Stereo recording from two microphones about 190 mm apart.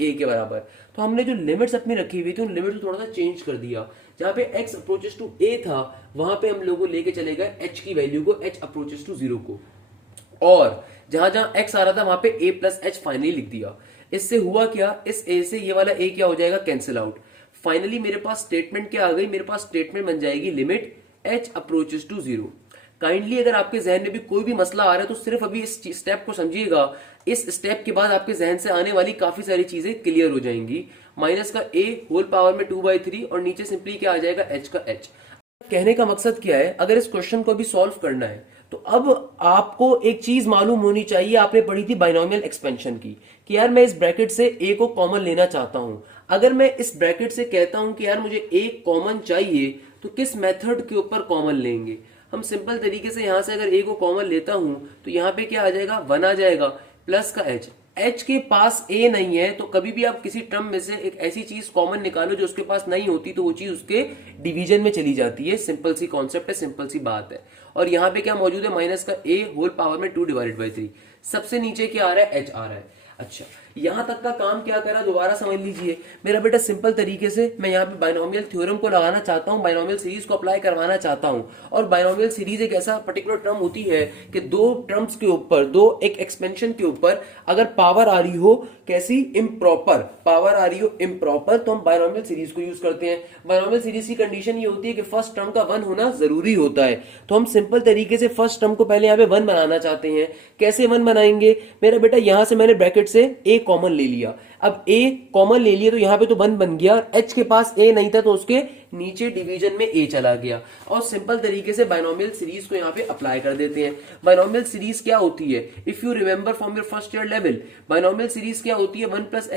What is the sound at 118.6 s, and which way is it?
Speech, 55° right (ahead or behind).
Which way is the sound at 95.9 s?
50° right (ahead or behind).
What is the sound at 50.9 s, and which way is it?
A man's voice, 50° right (ahead or behind).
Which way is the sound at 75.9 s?
50° right (ahead or behind).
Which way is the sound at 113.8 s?
60° right (ahead or behind).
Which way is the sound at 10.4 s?
55° right (ahead or behind).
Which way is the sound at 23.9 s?
55° right (ahead or behind).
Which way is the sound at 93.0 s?
45° right (ahead or behind).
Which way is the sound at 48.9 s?
45° right (ahead or behind).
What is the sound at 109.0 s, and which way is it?
Speech, 60° right (ahead or behind).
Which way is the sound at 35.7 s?
45° right (ahead or behind).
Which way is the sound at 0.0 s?
50° right (ahead or behind).